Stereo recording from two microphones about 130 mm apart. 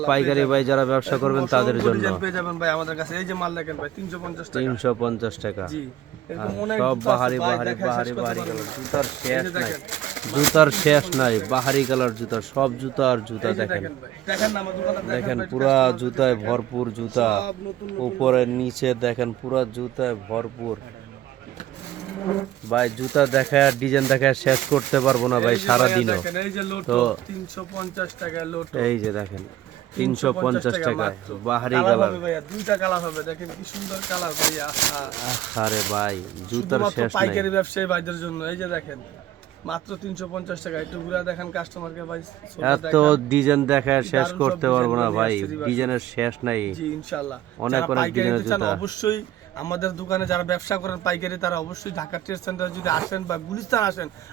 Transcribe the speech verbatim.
পাইকারি ভাই যারা ব্যবসা করবেন তাদের জন্য পেয়ে যাবেন ভাই আমাদের কাছে। এই যে মাল দেখেন ভাই তিনশো পঞ্চাশ টাকা, তিনশো পঞ্চাশ টাকা। জি সব বাহারি বাহারি বাহারি বাহারি কালার, জুতার শেষ নাই, জুতার শেষ নাই, বাহারি কালার জুতা, সব জুতা আর জুতা দেখেন, দেখেন পুরা জুতায় ভরপুর জুতা, উপরে নিচে দেখেন পুরা জুতায় ভরপুর। ভাই জুতা দেখায় আর ডিজাইন দেখায় শেষ করতে পারবো না ভাই সারা দিনও। তো তিনশো পঞ্চাশ টাকা লোটো, এই যে দেখেন তিনশো পঞ্চাশ টাকা বাহারি কালার, দুইটা কালার হবে, দেখেন কি সুন্দর কালার ভাইয়া। আরে ভাই জুতার শেষ নাই, পাইকারি ব্যবসায়ী ভাইদের জন্য। এই যে দেখেন মাত্র তিনশো পঞ্চাশ টাকা। একটু ঘুরে দেখেন কাস্টমারকে ভাই, এত ডিজাইন দেখায় শেষ করতে পারবো না ভাই, ডিজাইনের শেষ নাই। জি ইনশাআল্লাহ অনেক অনেক ডিজাইনের জুতা। অবশ্যই আমাদের দোকানে যারা ব্যবসা করেন পাইকারি, তারা অবশ্যই ঢাকা ট্রেড সেন্টারে যদি আসেন বা গুলিস্তান আসেন,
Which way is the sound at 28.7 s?
5° right (ahead or behind).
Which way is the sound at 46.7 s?
10° left (ahead or behind).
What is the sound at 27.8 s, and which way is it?
Speech, 15° left (ahead or behind).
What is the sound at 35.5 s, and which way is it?
Speech, 10° right (ahead or behind).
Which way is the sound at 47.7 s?
20° left (ahead or behind).